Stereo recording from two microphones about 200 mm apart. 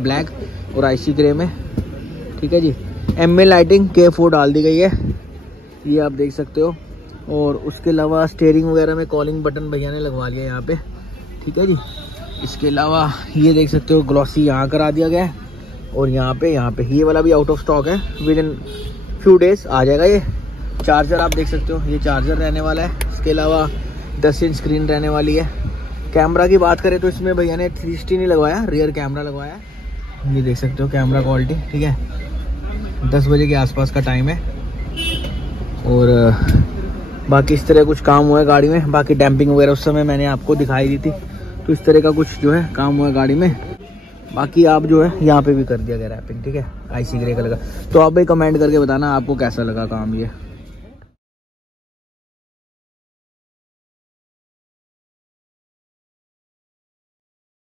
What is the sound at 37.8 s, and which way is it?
Speech, 15° right (ahead or behind).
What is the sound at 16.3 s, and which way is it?
A man's voice, 5° left (ahead or behind).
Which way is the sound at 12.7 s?
5° right (ahead or behind).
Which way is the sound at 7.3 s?
10° right (ahead or behind).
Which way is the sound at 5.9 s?
5° right (ahead or behind).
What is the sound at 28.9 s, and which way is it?
Speech, 15° left (ahead or behind).